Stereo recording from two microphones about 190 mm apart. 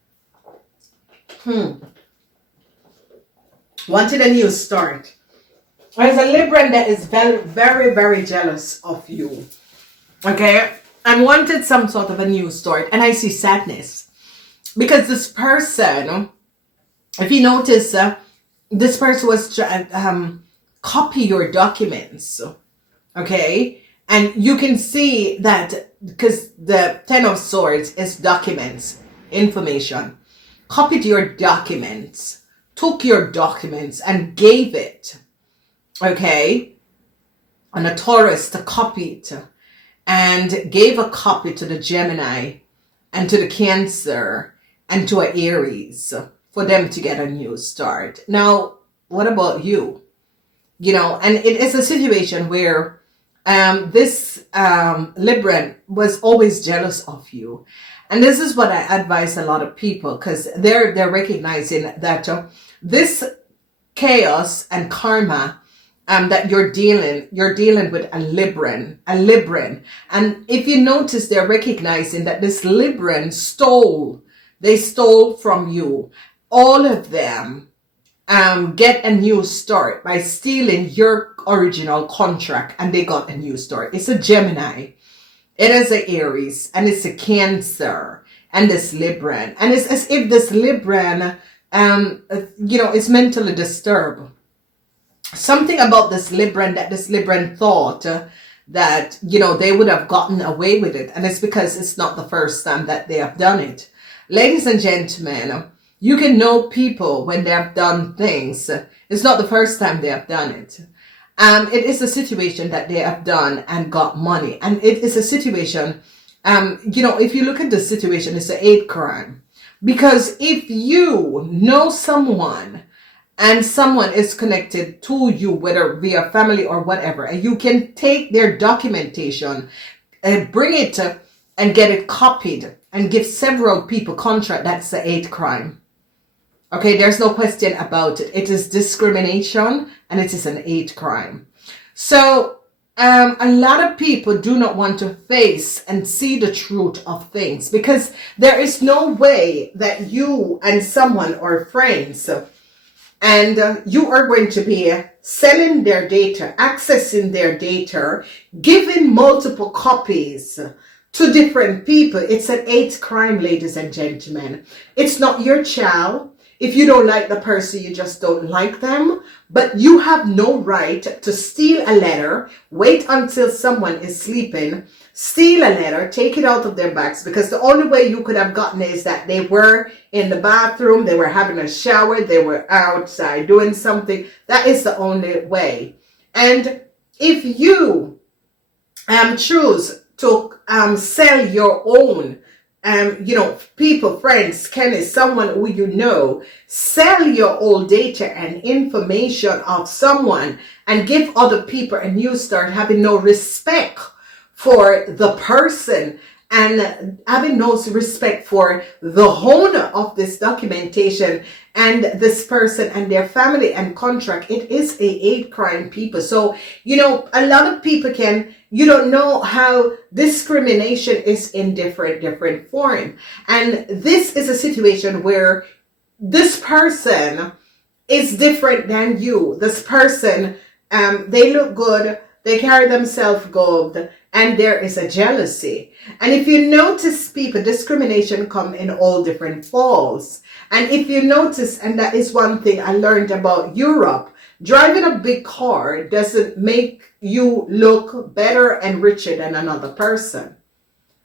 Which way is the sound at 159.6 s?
20° right (ahead or behind).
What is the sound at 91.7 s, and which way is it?
Speech, 25° right (ahead or behind).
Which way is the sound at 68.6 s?
20° right (ahead or behind).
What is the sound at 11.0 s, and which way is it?
Speech, centre (ahead or behind).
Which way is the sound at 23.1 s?
25° right (ahead or behind).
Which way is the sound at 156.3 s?
20° right (ahead or behind).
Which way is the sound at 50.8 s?
25° right (ahead or behind).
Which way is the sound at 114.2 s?
25° right (ahead or behind).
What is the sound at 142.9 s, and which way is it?
Speech, 25° right (ahead or behind).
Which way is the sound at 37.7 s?
25° right (ahead or behind).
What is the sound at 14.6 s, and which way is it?
Speech, 25° right (ahead or behind).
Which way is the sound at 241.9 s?
20° right (ahead or behind).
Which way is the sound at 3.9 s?
15° right (ahead or behind).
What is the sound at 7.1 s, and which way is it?
Speech, 20° right (ahead or behind).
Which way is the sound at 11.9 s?
25° right (ahead or behind).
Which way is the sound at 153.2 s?
20° right (ahead or behind).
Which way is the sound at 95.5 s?
25° right (ahead or behind).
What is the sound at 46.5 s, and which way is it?
Speech, 25° right (ahead or behind).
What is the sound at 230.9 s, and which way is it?
Speech, 20° right (ahead or behind).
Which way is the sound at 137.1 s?
25° right (ahead or behind).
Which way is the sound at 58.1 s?
20° right (ahead or behind).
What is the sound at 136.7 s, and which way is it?
Speech, 20° right (ahead or behind).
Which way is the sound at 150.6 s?
20° right (ahead or behind).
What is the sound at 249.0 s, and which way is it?
Speech, 20° right (ahead or behind).